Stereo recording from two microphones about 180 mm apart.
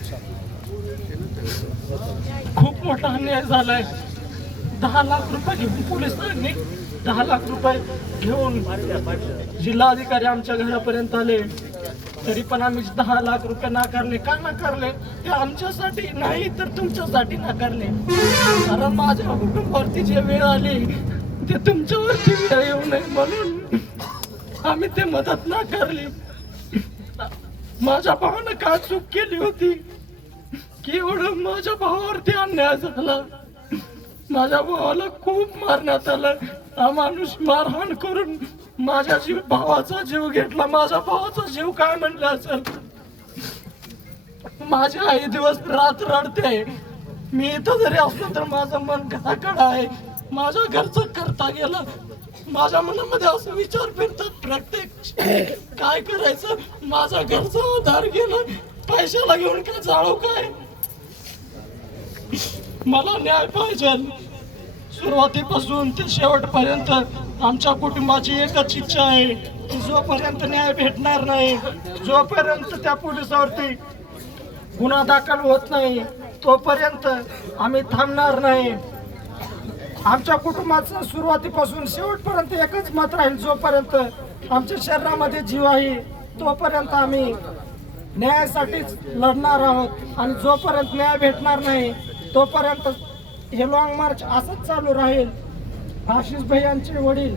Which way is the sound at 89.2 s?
30° left (ahead or behind).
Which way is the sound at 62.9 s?
40° right (ahead or behind).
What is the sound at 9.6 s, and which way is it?
A man's voice, centre (ahead or behind).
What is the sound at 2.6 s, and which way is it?
A man's voice, 5° left (ahead or behind).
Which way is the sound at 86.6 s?
30° left (ahead or behind).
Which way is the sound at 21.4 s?
10° left (ahead or behind).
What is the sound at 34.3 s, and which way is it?
A man's voice, 10° left (ahead or behind).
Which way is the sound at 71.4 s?
20° right (ahead or behind).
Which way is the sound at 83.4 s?
25° left (ahead or behind).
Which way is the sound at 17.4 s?
10° left (ahead or behind).